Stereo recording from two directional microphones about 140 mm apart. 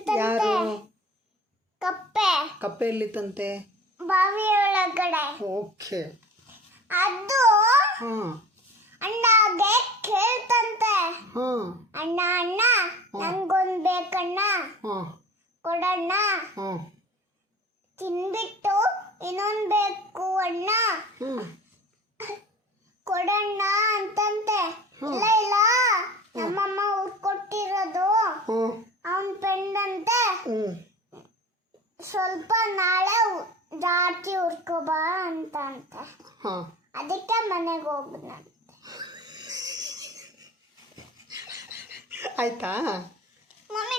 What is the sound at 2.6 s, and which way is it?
A child's voice, 15° right (ahead or behind).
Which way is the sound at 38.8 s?
30° right (ahead or behind).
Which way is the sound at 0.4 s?
Centre (ahead or behind).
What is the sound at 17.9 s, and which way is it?
A child's voice, 20° right (ahead or behind).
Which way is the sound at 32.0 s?
20° right (ahead or behind).